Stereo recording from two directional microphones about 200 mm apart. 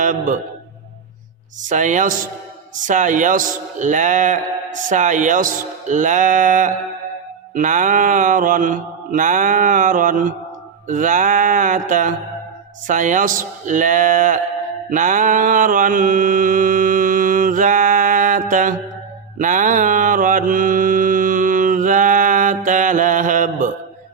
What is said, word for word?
sayas sayas la sayas la naron naron zata sayas la naron zata naron zata lahab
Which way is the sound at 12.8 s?
40° right (ahead or behind).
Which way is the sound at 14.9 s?
40° right (ahead or behind).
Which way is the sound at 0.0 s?
40° right (ahead or behind).